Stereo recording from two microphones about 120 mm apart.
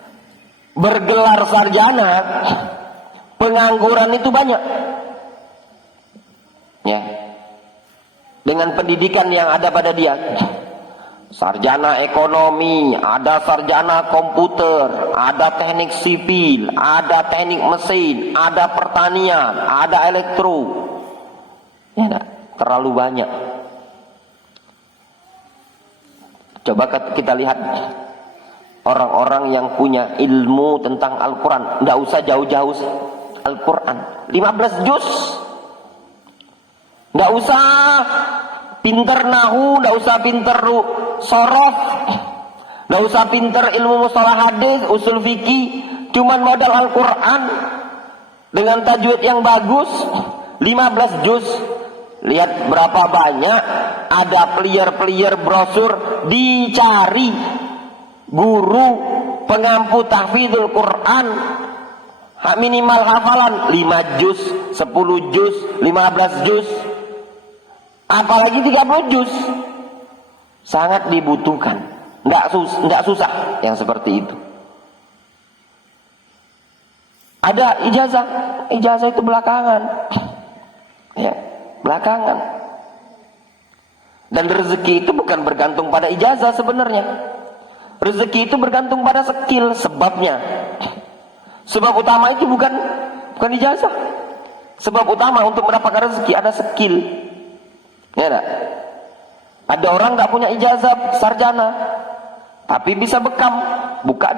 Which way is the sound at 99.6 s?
50° right (ahead or behind).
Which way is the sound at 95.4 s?
50° right (ahead or behind).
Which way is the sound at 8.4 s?
50° right (ahead or behind).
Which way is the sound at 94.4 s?
50° right (ahead or behind).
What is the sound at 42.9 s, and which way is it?
A man's voice, 50° right (ahead or behind).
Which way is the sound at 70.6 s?
50° right (ahead or behind).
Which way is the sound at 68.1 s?
50° right (ahead or behind).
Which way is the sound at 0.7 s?
50° right (ahead or behind).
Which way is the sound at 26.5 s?
50° right (ahead or behind).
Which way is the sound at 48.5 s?
50° right (ahead or behind).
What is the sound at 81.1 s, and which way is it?
Dog, 50° right (ahead or behind).